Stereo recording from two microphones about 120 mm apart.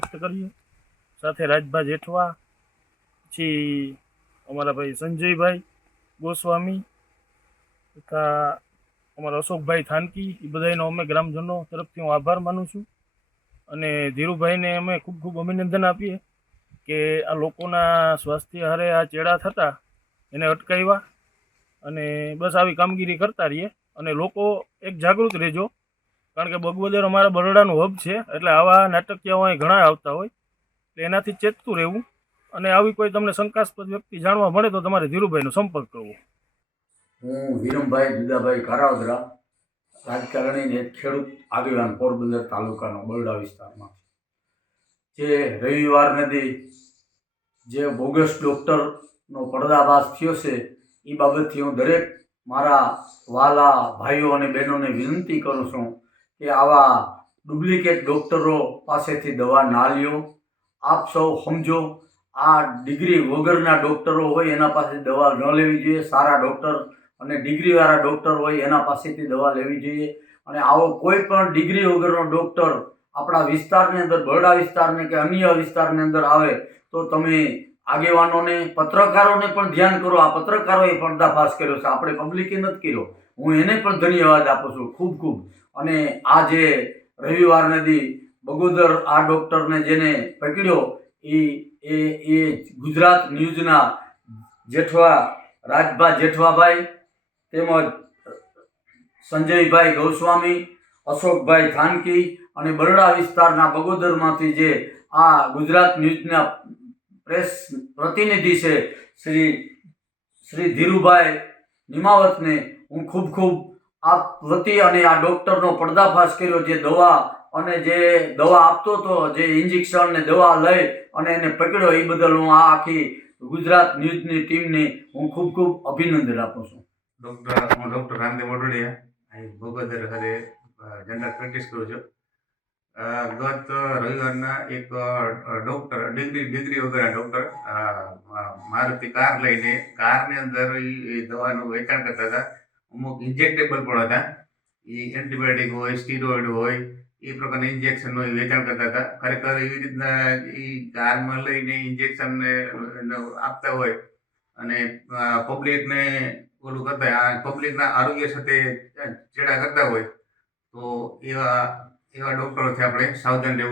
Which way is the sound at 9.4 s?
20° right (ahead or behind).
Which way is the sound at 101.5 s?
25° left (ahead or behind).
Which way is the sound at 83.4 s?
35° left (ahead or behind).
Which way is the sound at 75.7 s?
30° left (ahead or behind).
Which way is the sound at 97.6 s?
15° left (ahead or behind).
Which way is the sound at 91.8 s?
20° left (ahead or behind).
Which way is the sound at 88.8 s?
35° left (ahead or behind).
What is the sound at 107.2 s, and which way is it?
Speech, 15° left (ahead or behind).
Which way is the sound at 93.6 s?
10° left (ahead or behind).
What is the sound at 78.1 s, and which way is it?
Speech, 15° left (ahead or behind).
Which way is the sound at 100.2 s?
10° left (ahead or behind).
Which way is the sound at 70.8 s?
20° left (ahead or behind).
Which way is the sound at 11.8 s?
10° right (ahead or behind).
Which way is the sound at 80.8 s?
10° left (ahead or behind).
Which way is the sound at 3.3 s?
20° right (ahead or behind).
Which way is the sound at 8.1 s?
10° right (ahead or behind).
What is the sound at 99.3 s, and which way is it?
A man's voice, 20° left (ahead or behind).